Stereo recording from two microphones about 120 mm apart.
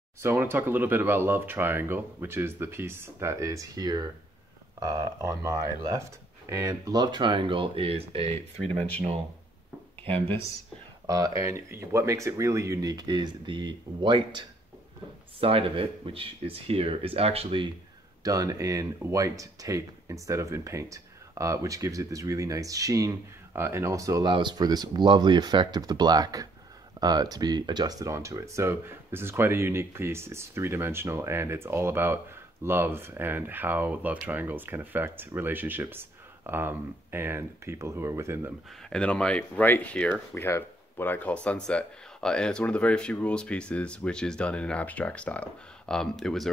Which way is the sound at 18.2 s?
30° right (ahead or behind).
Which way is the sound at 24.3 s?
40° right (ahead or behind).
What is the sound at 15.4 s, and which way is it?
Speech, 50° right (ahead or behind).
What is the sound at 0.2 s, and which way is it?
Speech, 20° right (ahead or behind).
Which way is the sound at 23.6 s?
20° right (ahead or behind).